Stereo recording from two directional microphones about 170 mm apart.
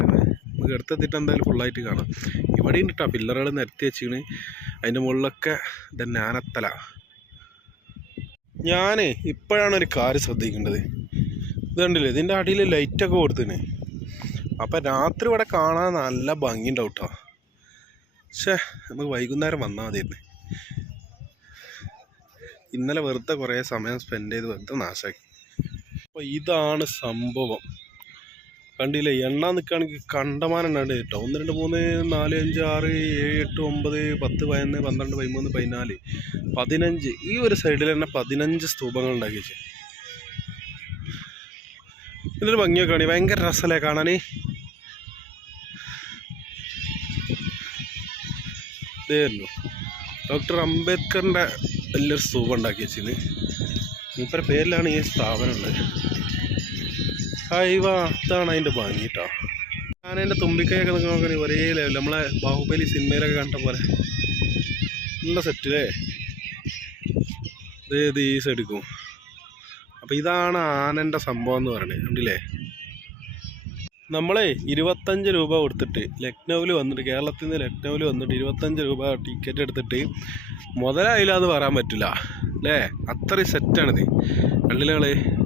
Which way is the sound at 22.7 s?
15° left (ahead or behind).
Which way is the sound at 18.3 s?
5° left (ahead or behind).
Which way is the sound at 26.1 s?
10° left (ahead or behind).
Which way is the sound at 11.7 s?
5° left (ahead or behind).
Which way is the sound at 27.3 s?
5° right (ahead or behind).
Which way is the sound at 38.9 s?
5° right (ahead or behind).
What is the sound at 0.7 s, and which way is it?
Speech, 15° left (ahead or behind).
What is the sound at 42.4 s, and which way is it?
Speech, 10° left (ahead or behind).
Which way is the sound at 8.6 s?
10° left (ahead or behind).